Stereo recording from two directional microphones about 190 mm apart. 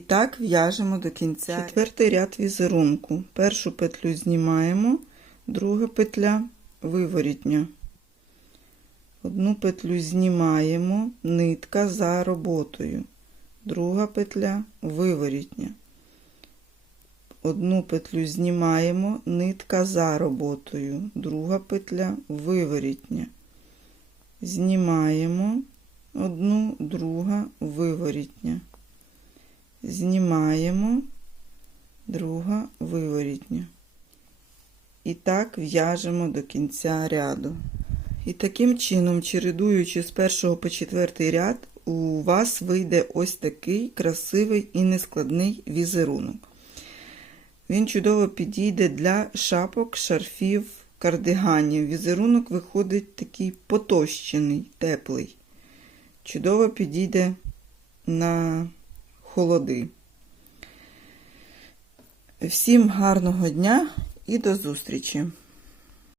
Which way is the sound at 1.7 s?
35° right (ahead or behind).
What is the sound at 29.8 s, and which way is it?
Speech, 35° right (ahead or behind).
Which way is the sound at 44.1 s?
30° right (ahead or behind).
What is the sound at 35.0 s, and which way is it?
Speech, 35° right (ahead or behind).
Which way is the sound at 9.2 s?
35° right (ahead or behind).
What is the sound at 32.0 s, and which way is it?
Speech, 35° right (ahead or behind).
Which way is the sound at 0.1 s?
25° right (ahead or behind).